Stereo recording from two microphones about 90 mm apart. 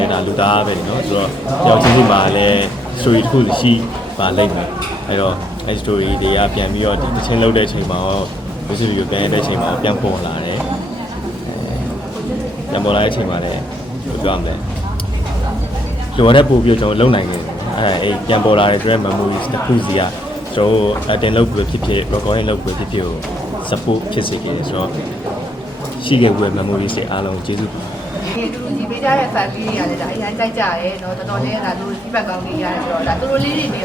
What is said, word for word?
ဒါလူသားပဲเนาะဆိုတော့ကြောက်ချင်းစီမှာလည်း story တစ်ခုရှိပါလိမ့်မယ်အဲ့တော့အဲ့ story တွေကပြန်ပြီးတော့ဒီတချင်းလောက်တဲ့ချိန်မှာတော့ဒီစီဗီကိုပြန်ရတဲ့ချိန်မှာပြန်ပေါ်လာတယ်ပြန်ပေါ်လာတဲ့အချိန်မှာလည်းပြောရမယ်လိုရတဲ့ပို့ပြီးကျွန်တော်လုံနိုင်တယ်အဲ့အဲ့ပြန်ပေါ်လာတဲ့ dream memories တစ်ခုစီကကျွန်တော်အတင်လုပ်ပြီးဖြစ်ဖြစ် recording လုပ်ပြီးဖြစ်ဖြစ်ကို support ဖြစ်စေခဲ့တယ်ဆိုတော့ရှိခဲ့တဲ့ memories တွေအားလုံးကျေးဇူးဒီလူကြီးပေးကြတဲ့ family တွေကလည်းဒါအရင်ကြိုက်ကြရဲเนาะတော်တော်လေးဒါလူ feedback ကောင်းနေရတယ်ဆိုတော့ဒါသူတို့လေးတွေ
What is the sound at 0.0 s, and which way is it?
Speech, 70° left (ahead or behind).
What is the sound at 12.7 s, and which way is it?
Speech, 70° left (ahead or behind).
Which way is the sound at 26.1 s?
75° left (ahead or behind).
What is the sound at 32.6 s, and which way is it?
Speech, 20° left (ahead or behind).